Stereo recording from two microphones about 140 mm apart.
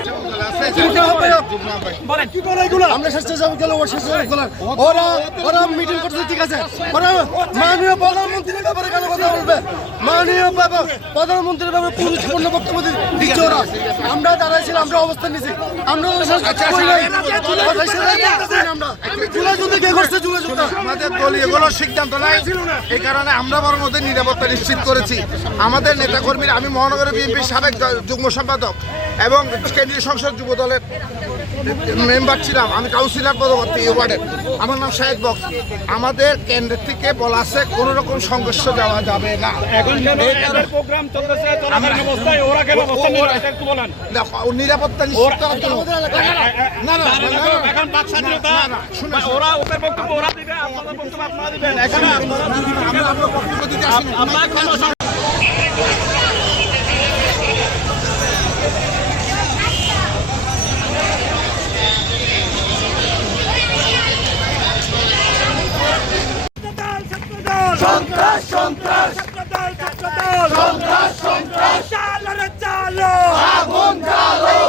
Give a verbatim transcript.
আমরা স্বেচ্ছাসেবক দল ও স্বেচ্ছাসেবক দল ওরা ওরা মিটিং করছে ঠিক আছে ওরা মাননীয় প্রধানমন্ত্রীর ব্যাপারে কেন কথা বলবে মাননীয় প্রধানমন্ত্রীর ব্যাপারে গুরুত্বপূর্ণ বক্তব্য দিচ্ছে ওরা আমরা দাঁড়াইছিলাম আমরা অবস্থান নিয়েছি আমরা জুলাই যুদ্ধে কে করছে জুলাই যুদ্ধ আমাদের দলীয় কোনো সিদ্ধান্ত নাই এই কারণে আমরা বরং ওদের নিরাপত্তা নিশ্চিত করেছি আমাদের নেতাকর্মীরা আমি মহানগর বিএনপির সাবেক যুগ্ম সম্পাদক এবং কেন্দ্রীয় সংসদ যুব দলের মেম্বার ছিলাম আমি কাউন্সিলর পদবর্তী এই ওয়ার্ডের আমার নাম শাহেদ বক্স আমাদের কেন্দ্র থেকে বলা আছে কোনো রকম সংঘর্ষ যাওয়া যাবে না নিরাপত্তা নিশ্চিত সন্ত্রাস সন্ত্রাস সন্ত্রাস সন্ত্রাস চালো রে চালো আগুন জ্বালো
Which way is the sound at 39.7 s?
70° left (ahead or behind).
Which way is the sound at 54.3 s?
40° left (ahead or behind).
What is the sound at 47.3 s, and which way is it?
Speech, 55° left (ahead or behind).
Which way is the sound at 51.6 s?
35° left (ahead or behind).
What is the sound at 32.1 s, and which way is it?
Speech, 15° left (ahead or behind).